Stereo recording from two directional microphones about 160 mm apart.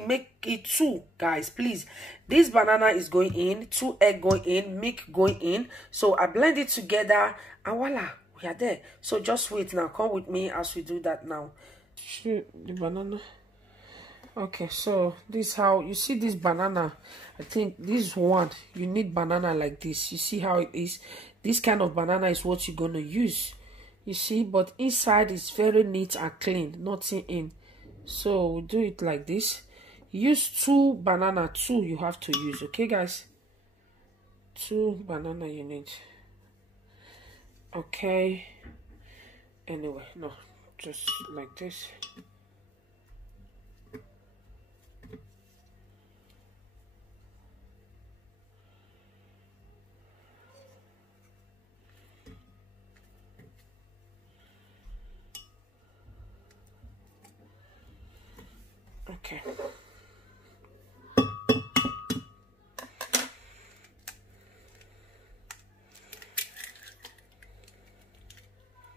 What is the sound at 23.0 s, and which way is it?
Speech, 35° right (ahead or behind).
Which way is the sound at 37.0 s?
30° right (ahead or behind).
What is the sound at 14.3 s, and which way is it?
Speech, 25° right (ahead or behind).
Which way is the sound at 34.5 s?
35° right (ahead or behind).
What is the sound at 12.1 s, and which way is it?
Speech, 35° right (ahead or behind).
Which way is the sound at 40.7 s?
50° right (ahead or behind).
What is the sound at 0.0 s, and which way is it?
A woman's voice, centre (ahead or behind).